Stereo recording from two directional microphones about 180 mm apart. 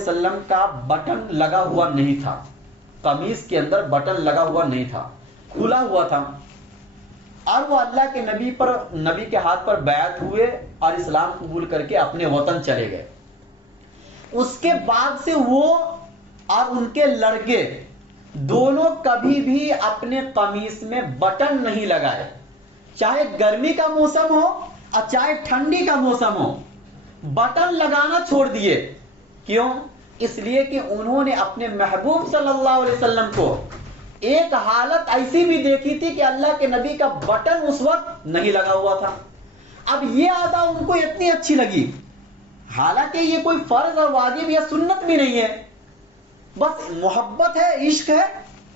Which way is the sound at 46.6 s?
45° right (ahead or behind).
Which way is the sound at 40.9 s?
50° right (ahead or behind).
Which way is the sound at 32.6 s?
35° right (ahead or behind).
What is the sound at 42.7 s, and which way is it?
A woman's voice, 45° right (ahead or behind).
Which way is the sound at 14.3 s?
40° right (ahead or behind).